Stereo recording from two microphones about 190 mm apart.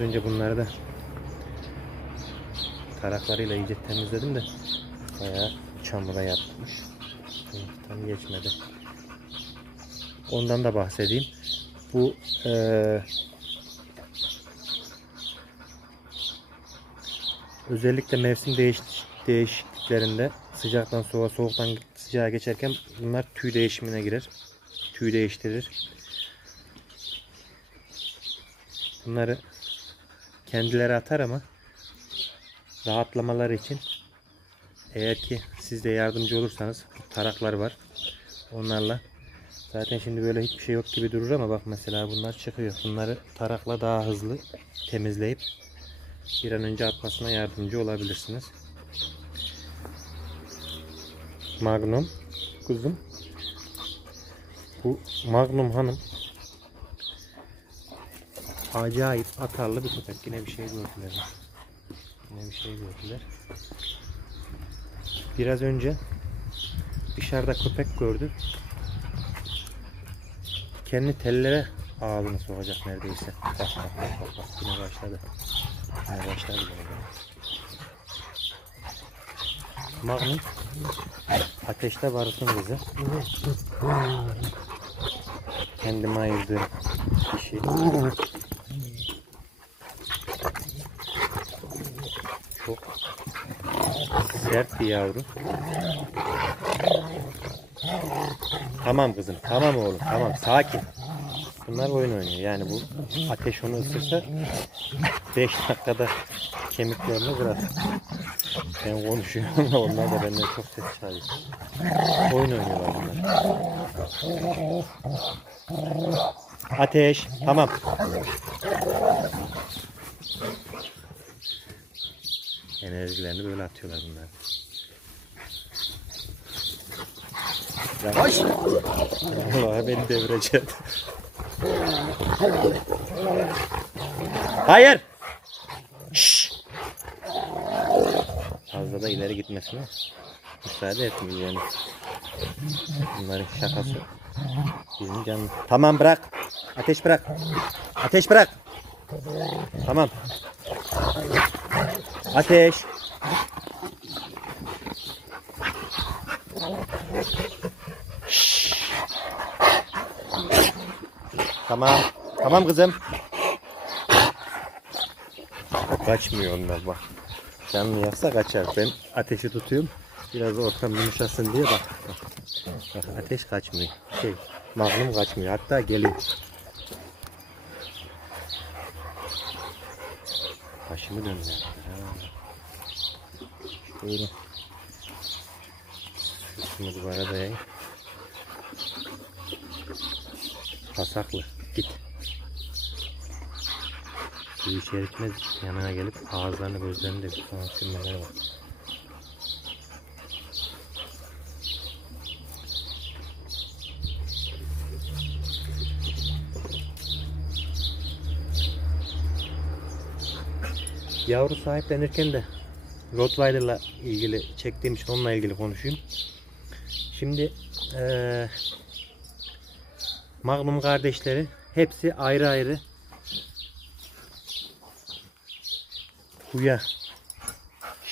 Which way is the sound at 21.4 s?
Centre (ahead or behind).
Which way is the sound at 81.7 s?
15° right (ahead or behind).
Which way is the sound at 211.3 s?
10° right (ahead or behind).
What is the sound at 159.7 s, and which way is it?
Dog, 20° right (ahead or behind).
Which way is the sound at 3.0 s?
5° right (ahead or behind).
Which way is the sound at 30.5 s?
Centre (ahead or behind).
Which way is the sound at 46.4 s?
Centre (ahead or behind).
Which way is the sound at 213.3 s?
5° left (ahead or behind).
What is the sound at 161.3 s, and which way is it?
Livestock, 45° right (ahead or behind).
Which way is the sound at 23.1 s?
5° left (ahead or behind).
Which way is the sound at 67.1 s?
5° right (ahead or behind).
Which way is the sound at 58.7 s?
15° right (ahead or behind).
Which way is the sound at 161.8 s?
25° right (ahead or behind).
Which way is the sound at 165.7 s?
10° left (ahead or behind).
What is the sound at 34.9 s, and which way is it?
Speech, centre (ahead or behind).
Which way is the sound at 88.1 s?
10° right (ahead or behind).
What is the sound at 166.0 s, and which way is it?
Speech, 10° right (ahead or behind).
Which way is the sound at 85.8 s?
20° right (ahead or behind).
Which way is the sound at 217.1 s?
10° right (ahead or behind).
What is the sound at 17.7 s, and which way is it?
Speech, 10° right (ahead or behind).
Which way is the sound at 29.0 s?
5° right (ahead or behind).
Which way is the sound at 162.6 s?
10° right (ahead or behind).